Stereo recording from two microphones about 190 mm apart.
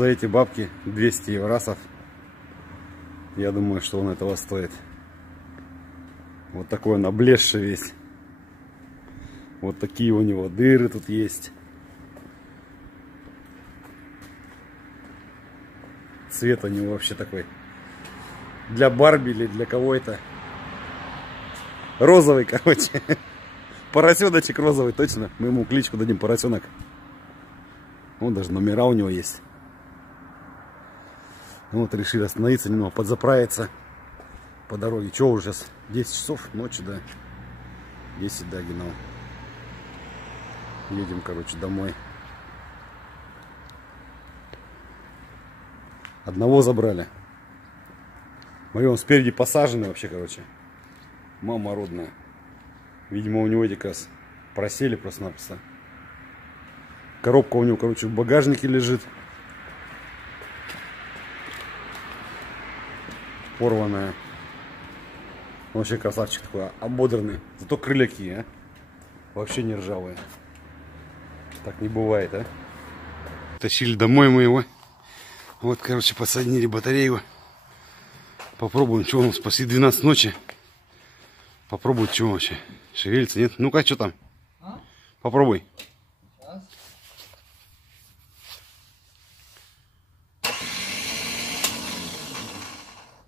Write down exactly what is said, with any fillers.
За эти бабки двести евросов. Я думаю, что он этого стоит. Вот такой он облезший весь. Вот такие у него дыры тут есть. Цвет у него вообще такой. Для Барби или для кого это? Розовый, короче. Поросеночек розовый, точно. Мы ему кличку дадим поросенок. Вон даже номера у него есть. Вот решили остановиться, немного подзаправиться по дороге. Че уже сейчас? десять часов ночи, да? десять, да, genau. Едем, короче, домой. Одного забрали. Смотри, он спереди посаженный вообще, короче. Мама родная. Видимо, у него эти как раз просели просто-напросто. Коробка у него, короче, в багажнике лежит. Порванная. Вообще красавчик такой, ободранный. Зато крылья какие, а? Вообще не ржавые. Так не бывает, а? Тащили домой мы его. Вот, короче, подсоединили батарею. Попробуем, что у нас после двенадцати ночи. Попробуй, что вообще. Шевелится, нет? Ну-ка, что там? А? Попробуй. Сейчас.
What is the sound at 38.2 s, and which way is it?
Speech, 15° left (ahead or behind).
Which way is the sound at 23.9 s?
15° left (ahead or behind).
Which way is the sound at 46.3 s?
20° left (ahead or behind).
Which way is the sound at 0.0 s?
10° left (ahead or behind).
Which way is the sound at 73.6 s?
10° left (ahead or behind).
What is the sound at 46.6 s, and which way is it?
Speech, 20° left (ahead or behind).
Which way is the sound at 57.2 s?
15° left (ahead or behind).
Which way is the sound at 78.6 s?
5° left (ahead or behind).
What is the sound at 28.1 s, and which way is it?
Speech, 15° left (ahead or behind).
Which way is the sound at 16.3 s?
10° left (ahead or behind).